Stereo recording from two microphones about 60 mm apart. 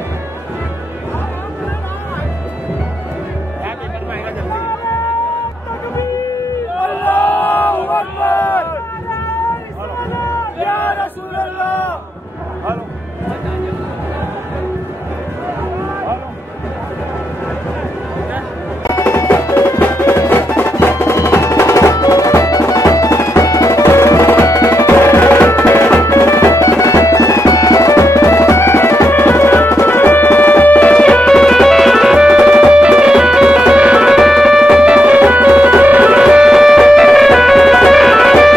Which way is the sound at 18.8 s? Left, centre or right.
Left.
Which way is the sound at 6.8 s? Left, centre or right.
Left.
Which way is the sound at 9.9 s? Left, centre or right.
Left.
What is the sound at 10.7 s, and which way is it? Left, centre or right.
Battle cry, left.